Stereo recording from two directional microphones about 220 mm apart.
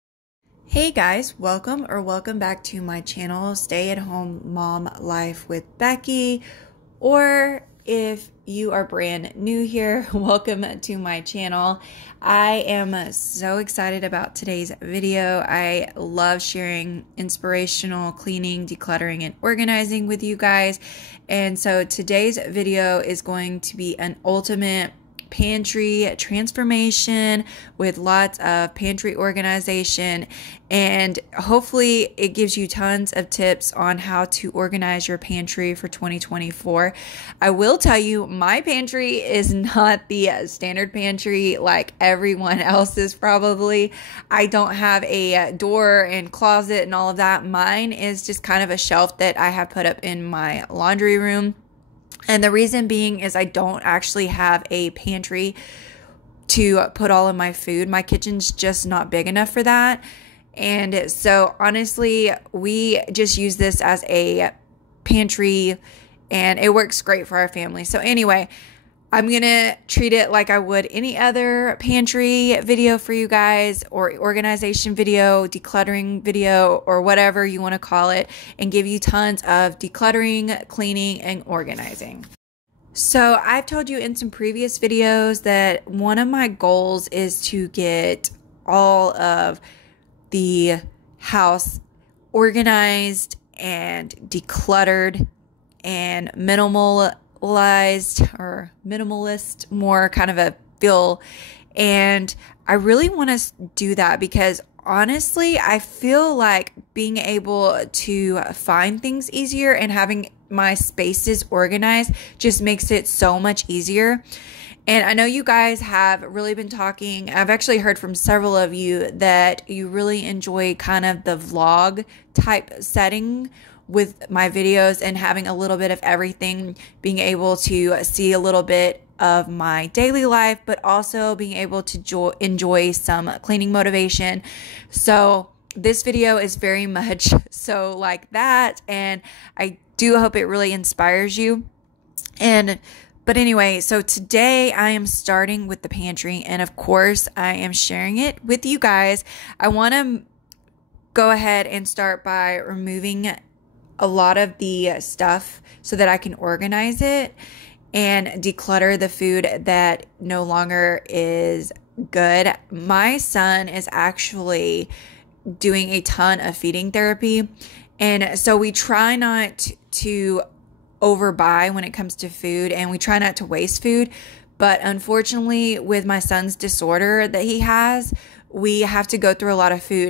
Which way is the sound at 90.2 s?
45° left (ahead or behind).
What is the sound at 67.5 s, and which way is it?
Speech, 45° left (ahead or behind).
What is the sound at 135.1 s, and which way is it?
A woman's voice, 45° left (ahead or behind).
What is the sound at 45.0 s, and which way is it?
Speech, 45° left (ahead or behind).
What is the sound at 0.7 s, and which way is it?
Speech, 50° left (ahead or behind).